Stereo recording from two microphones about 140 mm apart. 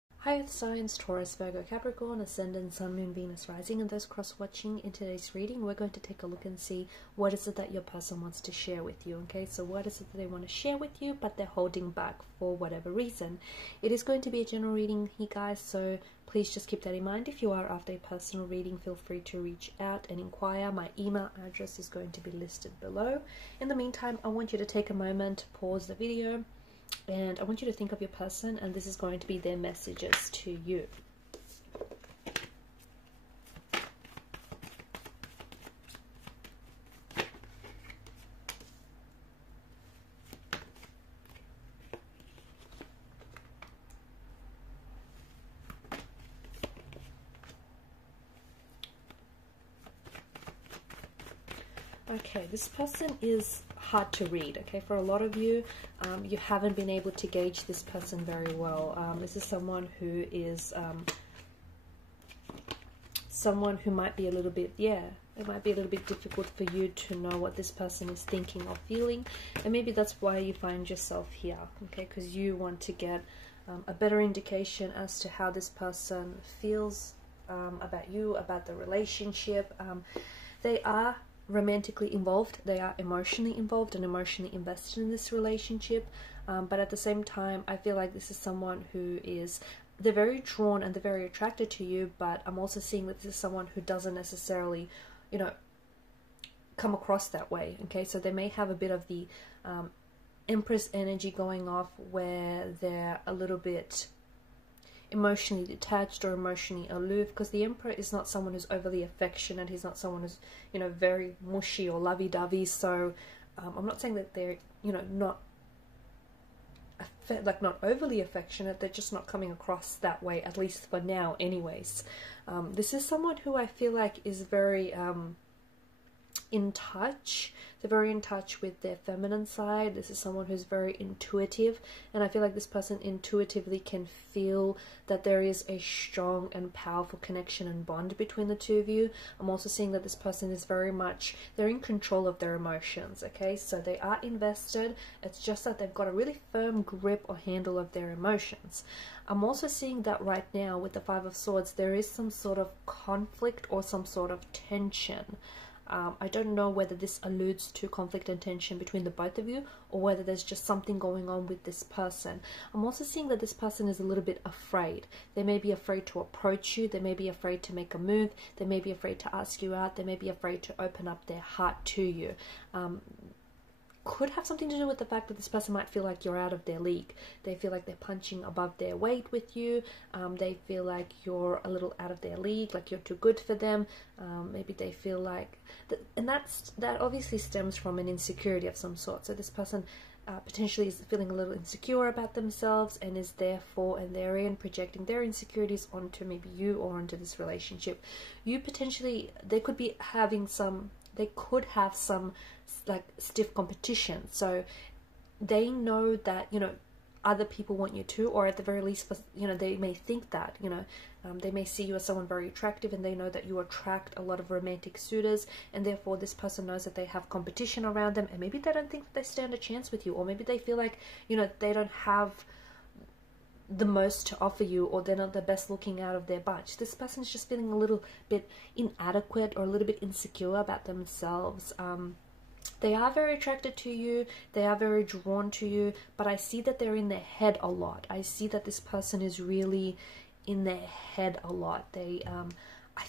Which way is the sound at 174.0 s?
35° left (ahead or behind).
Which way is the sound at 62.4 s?
50° left (ahead or behind).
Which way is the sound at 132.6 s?
35° left (ahead or behind).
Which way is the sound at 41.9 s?
70° left (ahead or behind).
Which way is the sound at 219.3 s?
30° left (ahead or behind).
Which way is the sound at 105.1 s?
30° left (ahead or behind).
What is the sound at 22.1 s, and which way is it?
Speech, 30° left (ahead or behind).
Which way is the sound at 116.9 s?
30° left (ahead or behind).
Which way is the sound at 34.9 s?
55° left (ahead or behind).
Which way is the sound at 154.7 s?
35° left (ahead or behind).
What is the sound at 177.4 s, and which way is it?
Speech, 30° left (ahead or behind).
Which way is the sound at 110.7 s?
30° left (ahead or behind).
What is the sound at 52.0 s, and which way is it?
Speech, 50° left (ahead or behind).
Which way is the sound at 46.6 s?
55° left (ahead or behind).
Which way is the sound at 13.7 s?
25° left (ahead or behind).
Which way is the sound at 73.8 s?
35° left (ahead or behind).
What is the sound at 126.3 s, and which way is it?
Speech, 35° left (ahead or behind).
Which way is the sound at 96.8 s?
35° left (ahead or behind).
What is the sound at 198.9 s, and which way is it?
Speech, 30° left (ahead or behind).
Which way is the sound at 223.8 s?
30° left (ahead or behind).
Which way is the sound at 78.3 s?
30° left (ahead or behind).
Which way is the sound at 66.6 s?
45° left (ahead or behind).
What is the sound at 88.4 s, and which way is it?
Speech, 35° left (ahead or behind).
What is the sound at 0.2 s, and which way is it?
Speech, 30° left (ahead or behind).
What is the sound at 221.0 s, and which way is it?
Speech, 35° left (ahead or behind).